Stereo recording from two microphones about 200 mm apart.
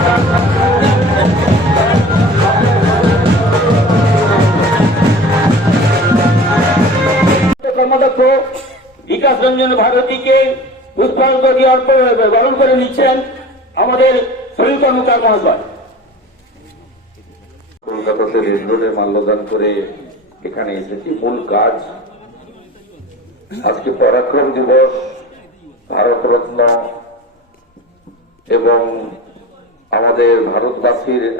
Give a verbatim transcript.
কর্মদক্ষ বিকাশ রঞ্জন ভারতীকে পুষ্পাঞ্জলি গ্রহণ করে নিচ্ছেন আমাদের শরীর কর্মকার মহাশয়। কলকাতাতে রেল রোডে মাল্যদান করে এখানে এসেছি। মূল কাজ আজকে পরাক্রম দিবস, ভারতরত্ন এবং আমাদের ভারতবাসীর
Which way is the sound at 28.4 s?
55° left (ahead or behind).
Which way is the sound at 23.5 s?
55° left (ahead or behind).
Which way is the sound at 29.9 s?
55° left (ahead or behind).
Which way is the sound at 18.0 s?
55° left (ahead or behind).